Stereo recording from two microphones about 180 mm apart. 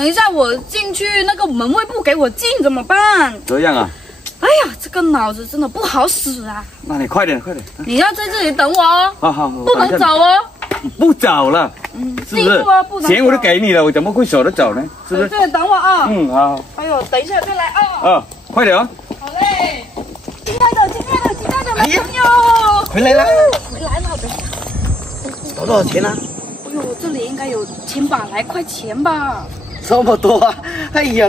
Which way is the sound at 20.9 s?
5° left (ahead or behind).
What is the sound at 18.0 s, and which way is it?
Speech, 10° left (ahead or behind).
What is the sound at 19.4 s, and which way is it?
Clip-clop, 30° left (ahead or behind).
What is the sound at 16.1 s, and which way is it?
Speech, 5° left (ahead or behind).